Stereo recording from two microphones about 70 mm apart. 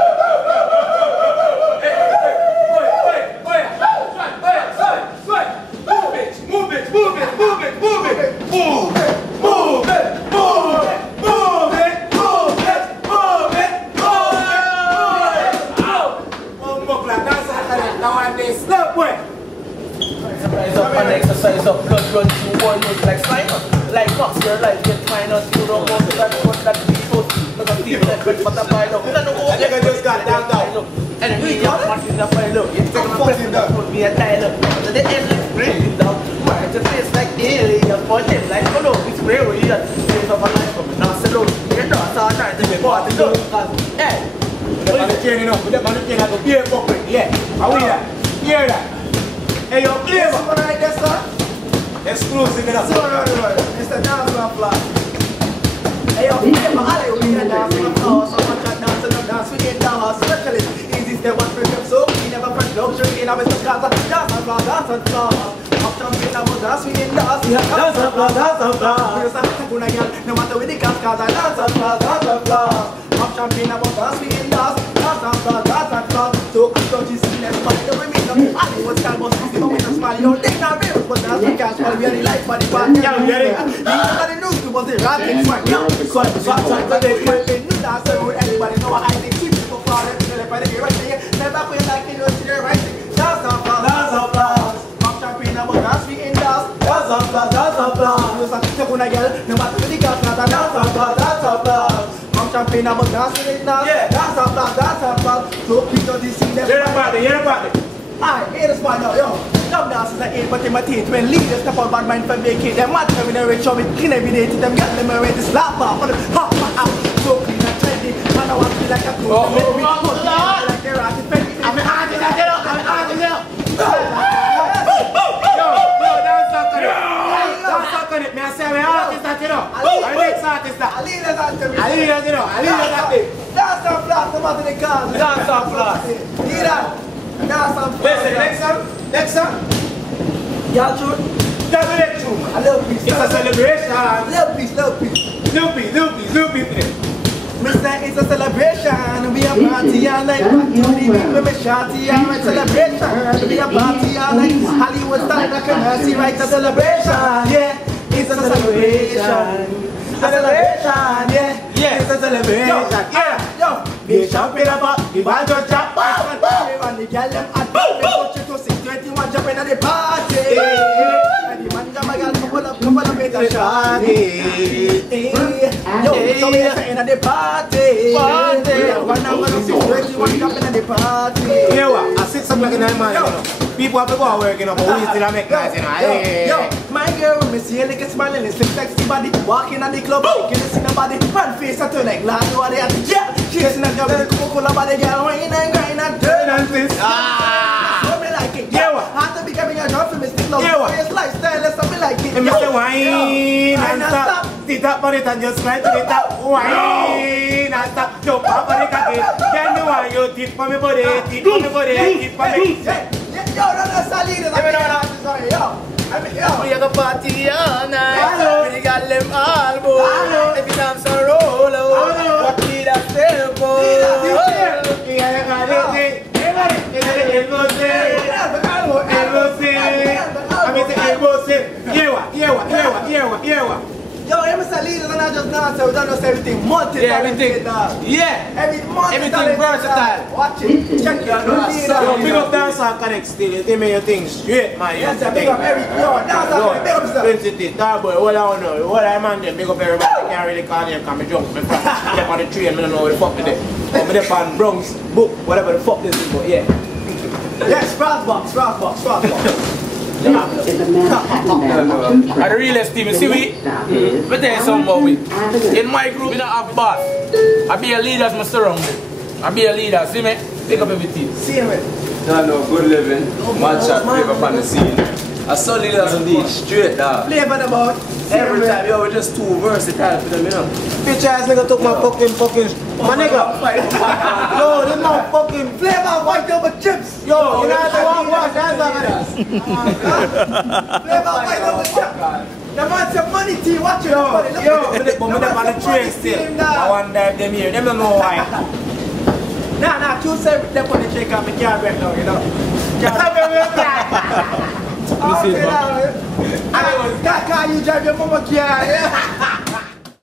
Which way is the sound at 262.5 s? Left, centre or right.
Centre.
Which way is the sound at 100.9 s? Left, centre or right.
Centre.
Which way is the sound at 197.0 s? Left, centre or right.
Left.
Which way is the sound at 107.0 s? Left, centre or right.
Centre.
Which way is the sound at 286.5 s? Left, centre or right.
Centre.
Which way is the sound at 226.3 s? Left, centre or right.
Centre.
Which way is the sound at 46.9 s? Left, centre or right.
Centre.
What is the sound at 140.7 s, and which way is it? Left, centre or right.
Speech, centre.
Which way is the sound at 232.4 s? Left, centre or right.
Centre.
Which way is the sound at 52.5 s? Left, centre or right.
Centre.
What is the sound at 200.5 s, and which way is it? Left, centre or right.
Speech, centre.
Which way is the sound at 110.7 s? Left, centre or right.
Centre.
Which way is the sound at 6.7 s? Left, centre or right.
Centre.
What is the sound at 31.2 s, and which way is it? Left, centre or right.
Speech, centre.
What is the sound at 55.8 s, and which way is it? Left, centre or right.
Speech, centre.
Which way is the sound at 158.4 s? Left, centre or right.
Centre.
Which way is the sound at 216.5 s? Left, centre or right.
Centre.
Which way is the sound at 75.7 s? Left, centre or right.
Centre.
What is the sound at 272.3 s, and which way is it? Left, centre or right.
A man's voice, centre.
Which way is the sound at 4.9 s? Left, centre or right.
Centre.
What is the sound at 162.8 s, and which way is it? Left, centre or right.
Music, centre.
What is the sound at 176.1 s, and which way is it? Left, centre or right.
Speech, left.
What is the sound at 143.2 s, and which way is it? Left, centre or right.
Music, centre.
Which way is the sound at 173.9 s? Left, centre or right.
Centre.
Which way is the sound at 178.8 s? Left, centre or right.
Centre.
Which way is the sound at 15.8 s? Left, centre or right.
Centre.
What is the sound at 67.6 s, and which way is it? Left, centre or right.
Music, centre.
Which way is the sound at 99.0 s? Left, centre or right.
Centre.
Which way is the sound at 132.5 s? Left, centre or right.
Centre.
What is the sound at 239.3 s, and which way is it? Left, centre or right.
A man's voice, centre.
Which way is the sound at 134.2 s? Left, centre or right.
Centre.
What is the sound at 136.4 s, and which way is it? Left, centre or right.
Speech, centre.